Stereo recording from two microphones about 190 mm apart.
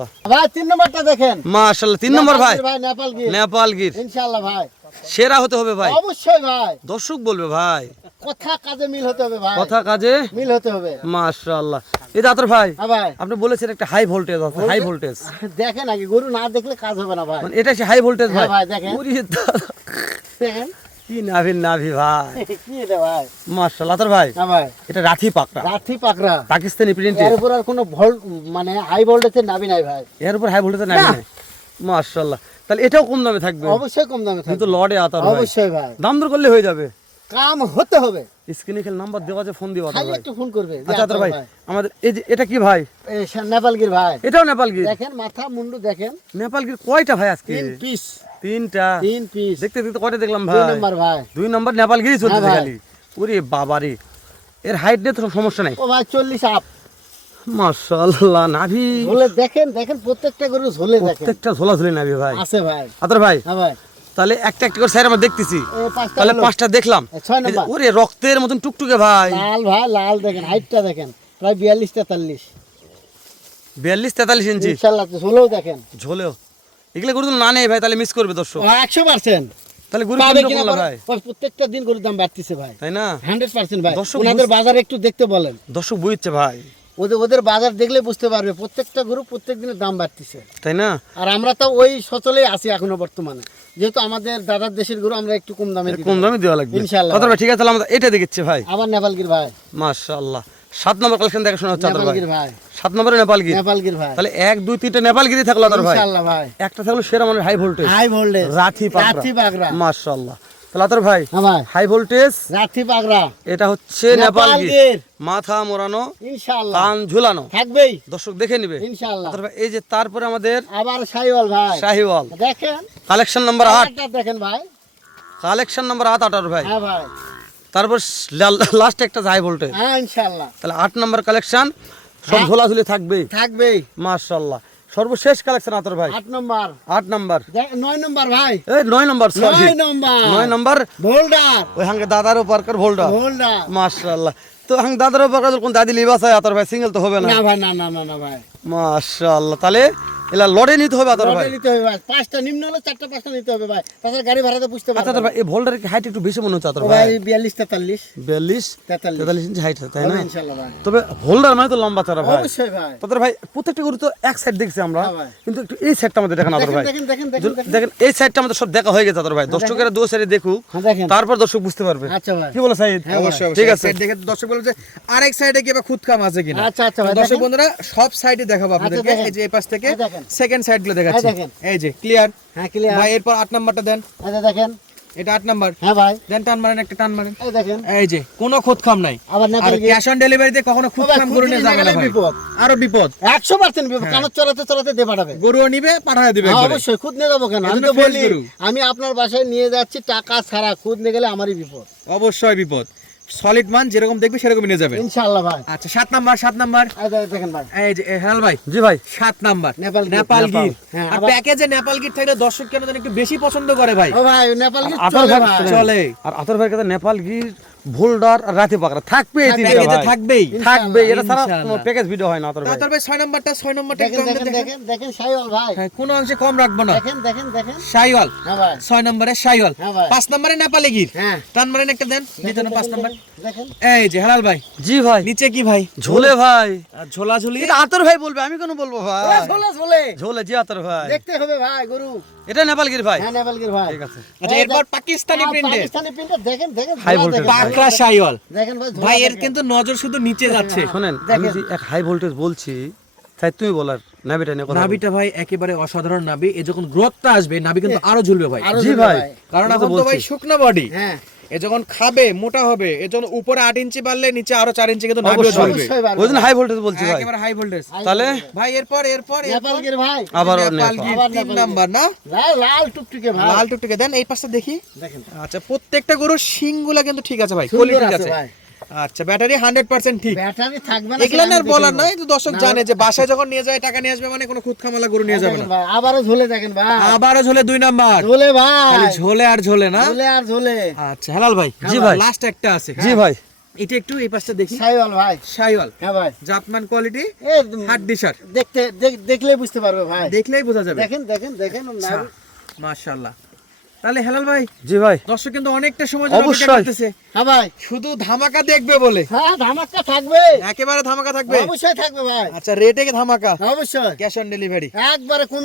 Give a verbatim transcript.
ভাই তিন নম্বরটা দেখেন মাশাআল্লাহ তিন নম্বর ভাই ভাই নেপাল গির নেপাল গির ইনশাআল্লাহ ভাই সেরা হতে হবে ভাই অবশ্যই ভাই দর্শক বলবে ভাই কথা কাজে মিল হতে হবে ভাই কথা কাজে মিল হতে হবে মাশাআল্লাহ এই দাদর ভাই ভাই আপনি বলেছেন একটা হাই ভোল্টেজ আছে হাই ভোল্টেজ দেখেন আগে গরু না দেখলে কাজ হবে না ভাই মানে এটা সে হাই ভোল্টেজ ভাই ভাই দেখেন ওরে দেখেন কি নাভি নাভি ভাই কি রে ভাই মাশাআল্লাহ দাদর ভাই ভাই এটা রাঠি পাকড়া রাঠি পাকড়া পাকিস্তানি প্রিন্টেড এর উপর আর কোনো ভোল্ট মানে হাই ভোল্টেজের নাভি নাই ভাই এর উপর হাই ভোল্টেজের নাভি নাই মাশাআল্লাহ তাহলে এটাও কম দামে থাকবে অবশ্যই কম দামে থাকবে কিন্তু লড়ে আতা ভাই অবশ্যই ভাই দাম দর করলে হয়ে যাবে কাম হতে হবে স্ক্রিনে খেল নাম্বার দেওয়া আছে ফোন দিবা ভাই খালি একটু ফোন করবে আচ্ছা দাদা ভাই আমাদের এই যে এটা কি ভাই এই নেপাল গির ভাই এটাও নেপাল গির দেখেন মাথা মুন্ডু দেখেন নেপাল গির কয়টা ভাই আজকে তিন পিস তিনটা তিন পিস দেখতে দেখতে কয়টা দেখলাম ভাই দুই নাম্বার ভাই দুই নাম্বার নেপাল গিরই চলছে খালি ওরে বাবা রে এর হাইট নিয়ে তো সমস্যা নাই ও ভাই চল্লিশ আপ মাশাআল্লাহ নাভি ঝোলে দেখেন দেখেন প্রত্যেকটা গরু ঝোলে দেখেন প্রত্যেকটা ঝোলা ঝোলে নাভি ভাই আছে ভাই আদর ভাই হ্যাঁ ভাই তাহলে একটা একটা করে সাইড আমরা দেখতেছি তাহলে পাঁচটা দেখলাম ছয় নাম্বার ওরে রক্তের মতন টুকটুকে ভাই লাল ভাই লাল দেখেন হাইটটা দেখেন প্রায় বিয়াল্লিশ তেতাল্লিশ বিয়াল্লিশ তেতাল্লিশ ইঞ্চি ইনশাআল্লাহ ঝোলেও দেখেন ঝোলেও এগুলা গরু না নেই ভাই তাহলে মিস করবে দর্শক একশো পার্সেন্ট তাহলে গরু কিনতে বললা ভাই প্রত্যেকটা দিন গরুর দাম বাড়তিছে ভাই তাই না একশো পার্সেন্ট ভাই ওনাদের বাজার একটু দেখতে বলেন দর্শক বুঝছে ভাই ওদের ওদের বাজার দেখলে বুঝতে পারবে প্রত্যেকটা গরু প্রত্যেক দিনের দাম বাড়তিছে তাই না আর আমরা তো ওই সচলেই আছি এখনো বর্তমানে যেহেতু আমাদের দাদার দেশের গরু আমরা একটু কম দামে কম দামে দেওয়া লাগবে ইনশাআল্লাহ কথা ঠিক আছে আমরা এটা দেখেছি ভাই আবার নেপাল গির ভাই মাশাআল্লাহ সাত নম্বর কালেকশন দেখা শোনা হচ্ছে আদর ভাই ভাই সাত নম্বরে নেপাল গির নেপাল গির ভাই তাহলে এক দুই তিনটা নেপাল গিরই থাকলো আদর ভাই ইনশাআল্লাহ ভাই একটা থাকলো সেরা মানে high voltage high voltage Rathi পাকড়া রাঠি পাকড়া মাশাআল্লাহ তাহলে আদর ভাই হ্যাঁ ভাই হাই ভোল্টেজ রাঠি পাকড়া এটা হচ্ছে নেপাল গির মাথা মোড়ানো ইনশাআল্লাহ কান ঝুলানো থাকবেই দর্শক দেখে নেবে ইনশাআল্লাহ আদর ভাই এই যে তারপরে আমাদের আবার শাহিওয়াল ভাই শাহিওয়াল দেখেন কালেকশন নাম্বার আট এটা দেখেন ভাই কালেকশন নাম্বার আট আদর ভাই হ্যাঁ ভাই তারপর লাস্ট একটা হাই ভোল্টেজ হ্যাঁ ইনশাআল্লাহ তাহলে আট নাম্বার কালেকশন সব ঝোলা ঝুলি থাকবে থাকবেই মাশাআল্লাহ সর্বশেষ কালেকশন আতর ভাই আট নাম্বার আট নাম্বার নয় নাম্বার ভাই এই নয় নাম্বার সরি নয় নাম্বার নয় নাম্বার ভোল্ডার ওই হাঙ্গে দাদারও পার্কার ভোল্ডার ভোল্ডার মাশাআল্লাহ তো হাঙ্গে দাদারও পার্কার কোন দাদি লিবাস আছে আতর ভাই সিঙ্গেল তো হবে না না ভাই না না না না ভাই মাশাআল্লাহ তাহলে এলা লড়ে নিতে হবে আতর ভাই লড়ে নিতে হবে ভাই পাঁচটা নিম্ন হলো চারটা পাঁচটা নিতে হবে ভাই তাছাড়া গাড়ি ভাড়া তো বুঝতে পারবে আতর ভাই এই ভোল্ডারের হাইট একটু বেশি মনে হচ্ছে আতর ভাই বিয়াল্লিশ তেতাল্লিশ বিয়াল্লিশ তেতাল্লিশ ইঞ্চি হাইট তাই না ইনশাআল্লাহ। তবে হোল্ডার মানে তো লম্বা চড়া ভাই অবশ্যই ভাই। তাদের ভাই প্রত্যেকটা গরু তো এক সাইড দেখছি আমরা, কিন্তু একটু এই সাইডটা আমাদের দেখা না ভাই। দেখেন দেখেন দেখেন এই সাইডটা আমাদের সব দেখা হয়ে গেছে ভাই। দর্শকেরা দুই সাইডে দেখুক, তারপর দর্শক বুঝতে পারবে। আচ্ছা ভাই কি বলে সাইদ? অবশ্যই ঠিক আছে। দেখে দর্শক বলবে যে আরেক সাইডে কি বা খুদকাম আছে কিনা। আচ্ছা আচ্ছা ভাই দর্শক বন্ধুরা সব সাইডে দেখাবো আপনাদেরকে। এই যে এই পাশ থেকে সেকেন্ড সাইড গুলো দেখাচ্ছি। এই যে ক্লিয়ার। হ্যাঁ ক্লিয়ার ভাই। এরপর আট নাম্বারটা দেন। আচ্ছা দেখেন এটা আট নাম্বার। হ্যাঁ ভাই দেন, টান মারেন একটা টান মারেন। এই দেখেন এই যে কোনো খুদকাম নাই। আর ক্যাশ অন ডেলিভারিতে কখনো খুদকাম করে নিয়ে যাবে না ভাই, আরো বিপদ একশো পার্সেন্ট বিপদ। কান চড়াতে চড়াতে দে পাঠাবে, গরুও নিবে পাঠায় দিবে। অবশ্যই খুদ নিয়ে যাবো কেন? আমি তো বলি আমি আপনার বাসায় নিয়ে যাচ্ছি টাকা ছাড়া, খুদ নিয়ে গেলে আমারই বিপদ। অবশ্যই বিপদ। সলিড মান যেরকম দেখবে সেরকম নিয়ে যাবে ইনশাআল্লাহ ভাই। আচ্ছা সাত নাম্বার। সাত নাম্বার দেখেন ভাই। এই যে হেলাল ভাই। জি ভাই সাত নাম্বার নেপাল নেপাল গির। আর প্যাকেজে নেপাল গির থাকলে দর্শক কেন জানেন একটু বেশি পছন্দ করে ভাই। ও ভাই নেপাল গির চলে। আর আতর ভাইয়ের কাছে নেপাল গির ভোল্ডার রাতে পাকড়া থাকবে, এই তিনটা ভাই থাকবেই থাকবে। এটা সারা প্যাকেজ ভিডিও হয় না আতর ভাই। আতর ভাই ছয় নাম্বারটা ছয় নাম্বারটা একটু দেখেন দেখেন শাইওয়াল ভাই। হ্যাঁ কোনো অংশে কম রাখবো না। দেখেন দেখেন দেখেন শাইওয়াল। হ্যাঁ ভাই ছয় নম্বরে শাইওয়াল। পাঁচ নম্বরে নেপালি গির। হ্যাঁ টান মারেন একটা দেন। দ্বিতীয় পাঁচ নাম্বার দেখেন। এই যে হেলাল ভাই। জি ভাই নিচে কি ভাই? ঝোলে ভাই। আর ঝোলা ঝুলি এটা আতর ভাই বলবে, আমি কেন বলবো ভাই? ঝোলা ঝোলে ঝোলে জি আতর ভাই দেখতে হবে ভাই গরু। এটা নেপাল গির ভাই। হ্যাঁ নেপাল গির ভাই। ঠিক আছে। আচ্ছা এরপর পাকিস্তানি প্রিন্টে। পাকিস্তানি প্রিন্টে দেখেন দেখেন হাই ভোল্টেজ পাকড়া শাইওয়াল দেখেন ভাই। ভাই এর কিন্তু নজর শুধু নিচে যাচ্ছে। শুনেন আমি যে এক হাই ভোল্টেজ বলছি, তাই তুমি বলার নাভিটা নিয়ে কথা। নাভিটা ভাই একেবারে অসাধারণ নাভি। এই যখন গ্রোথটা আসবে নাভি কিন্তু আরো ঝুলবে ভাই। জি ভাই কারণ এখন তো ভাই শুকনা বডি। হ্যাঁ এ যখন খাবে মোটা হবে, এর জন্য উপরে আট ইঞ্চি বাড়লে নিচে আরো চার ইঞ্চি কিন্তু নাভিও ঝুলবে। ওইজন্য হাই ভোল্টেজ বলছি ভাই, একেবারে হাই ভোল্টেজ। তাহলে ভাই এরপর এরপর নেপাল গির ভাই আবার নেপাল গির তিন নাম্বার না লাল লাল টুকটুকে ভাই। লাল টুকটুকে দেন এই পাশটা দেখি। দেখেন আচ্ছা প্রত্যেকটা গরুর শিংগুলা কিন্তু ঠিক আছে ভাই, কোয়ালিটি ঠিক আছে। আচ্ছা ব্যাটারি একশো পার্সেন্ট ঠিক। ব্যাটারি থাকবে না এগুলা আর বলার নাই, তো দর্শক জানে যে বাসায় যখন নিয়ে যায় টাকা নিয়ে আসবে মানে কোনো খুদখামালা গরু নিয়ে যাবে না ভাই। আবারো ঝোলে দেখেন ভাই, আবারো ঝোলে দুই নাম্বার ঝোলে ভাই। খালি ঝোলে আর ঝোলে না, ঝোলে আর ঝোলে। আচ্ছা হেলাল ভাই। জি ভাই লাস্ট একটা আছে। জি ভাই এটা একটু এই পাশটা দেখি। শাইওয়াল ভাই। শাইওয়াল। হ্যাঁ ভাই জাতমান কোয়ালিটি হাট ডিশার। দেখতে দেখলেই বুঝতে পারবে ভাই, দেখলেই বোঝা যাবে। দেখেন দেখেন দেখেন মাশাআল্লাহ। তাহলে হেলাল ভাই। জি ভাই দর্শক কিন্তু অনেকটা সময় ধরে অপেক্ষা করতেছে। হ্যাঁ ভাই শুধু ধামাকা দেখবে বলে। হ্যাঁ ধামাকা থাকবে, একেবারে ধামাকা থাকবে। অবশ্যই থাকবে ভাই। আচ্ছা রেটে কি ধামাকা? অবশ্যই। ক্যাশ অন ডেলিভারি একবারে।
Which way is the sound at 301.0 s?
40° left (ahead or behind).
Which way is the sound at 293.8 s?
75° left (ahead or behind).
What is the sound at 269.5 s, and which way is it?
Speech, 45° left (ahead or behind).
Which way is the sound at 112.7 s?
40° right (ahead or behind).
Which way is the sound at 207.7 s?
70° left (ahead or behind).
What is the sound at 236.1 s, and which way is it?
Speech, centre (ahead or behind).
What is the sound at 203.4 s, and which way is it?
Speech, 80° left.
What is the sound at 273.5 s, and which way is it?
Speech, 40° left (ahead or behind).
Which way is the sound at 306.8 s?
75° left (ahead or behind).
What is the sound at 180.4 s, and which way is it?
Speech, 50° left (ahead or behind).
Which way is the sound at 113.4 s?
5° right (ahead or behind).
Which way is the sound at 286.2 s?
50° left (ahead or behind).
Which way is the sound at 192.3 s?
75° left (ahead or behind).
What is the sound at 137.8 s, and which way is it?
Speech, 60° left (ahead or behind).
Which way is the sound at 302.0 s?
75° left (ahead or behind).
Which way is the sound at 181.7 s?
40° left (ahead or behind).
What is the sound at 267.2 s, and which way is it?
A man's voice, 65° left (ahead or behind).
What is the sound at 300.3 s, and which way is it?
Speech, 70° left (ahead or behind).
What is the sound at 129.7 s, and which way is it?
Speech, 45° right (ahead or behind).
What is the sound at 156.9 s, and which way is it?
Speech, 70° left (ahead or behind).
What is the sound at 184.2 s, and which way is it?
Speech, 20° left (ahead or behind).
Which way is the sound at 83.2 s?
40° right (ahead or behind).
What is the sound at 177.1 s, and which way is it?
Speech, 55° left (ahead or behind).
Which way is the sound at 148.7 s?
5° right (ahead or behind).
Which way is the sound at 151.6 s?
60° left (ahead or behind).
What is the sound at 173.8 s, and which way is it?
Speech, 55° left (ahead or behind).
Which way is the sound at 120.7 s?
20° right (ahead or behind).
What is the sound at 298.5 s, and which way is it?
Speech, 30° left (ahead or behind).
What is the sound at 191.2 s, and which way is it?
A man's voice, 60° left (ahead or behind).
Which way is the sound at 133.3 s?
55° right (ahead or behind).